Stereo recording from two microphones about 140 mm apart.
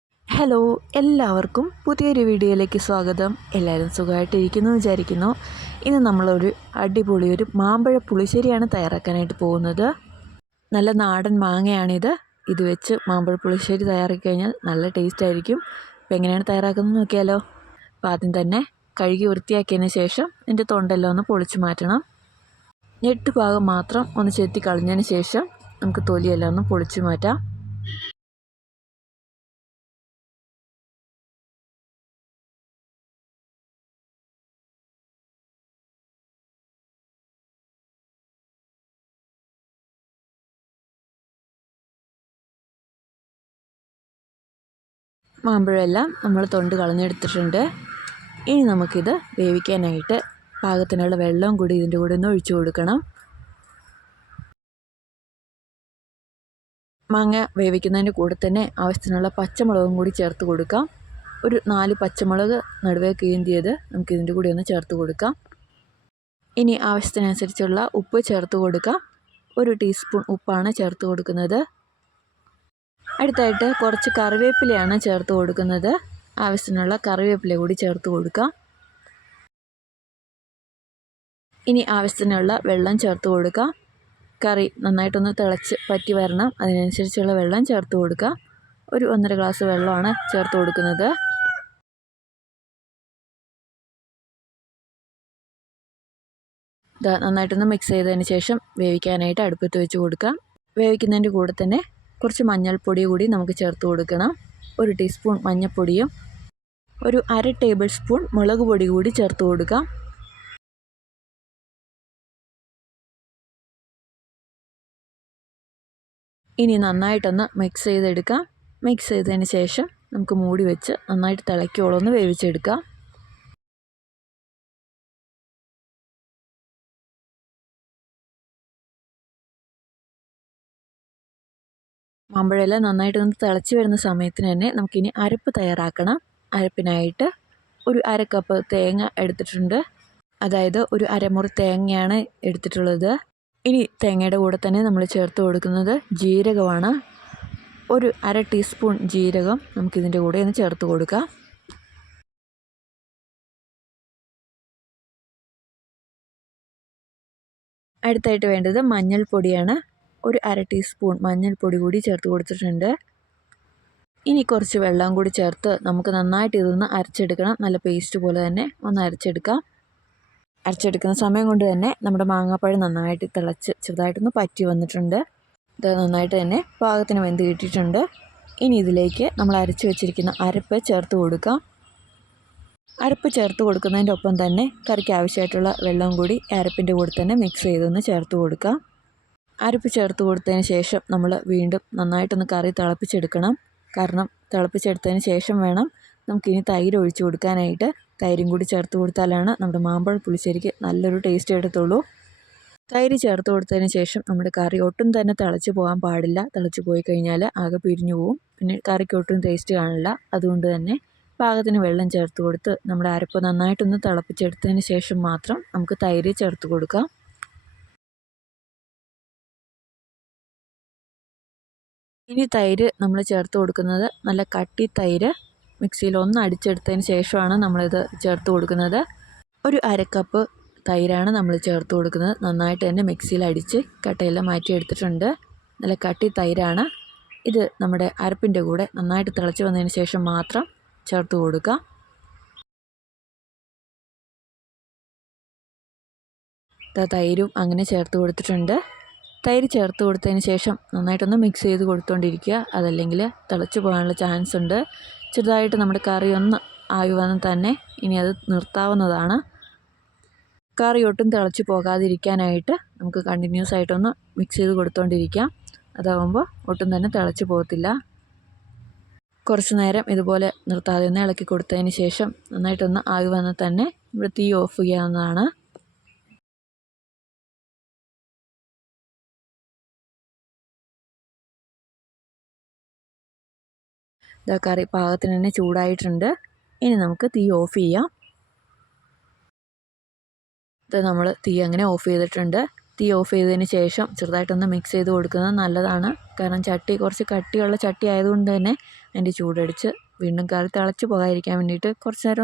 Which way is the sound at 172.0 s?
10° right (ahead or behind).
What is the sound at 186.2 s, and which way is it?
A woman's voice, 35° right (ahead or behind).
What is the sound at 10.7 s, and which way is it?
A woman's voice, 45° right (ahead or behind).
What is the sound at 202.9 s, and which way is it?
A woman's voice, 45° right (ahead or behind).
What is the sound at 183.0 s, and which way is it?
Speech, 45° right (ahead or behind).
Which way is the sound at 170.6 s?
40° right (ahead or behind).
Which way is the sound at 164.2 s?
45° right (ahead or behind).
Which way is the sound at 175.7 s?
45° right (ahead or behind).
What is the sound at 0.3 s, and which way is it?
A woman's voice, 35° right (ahead or behind).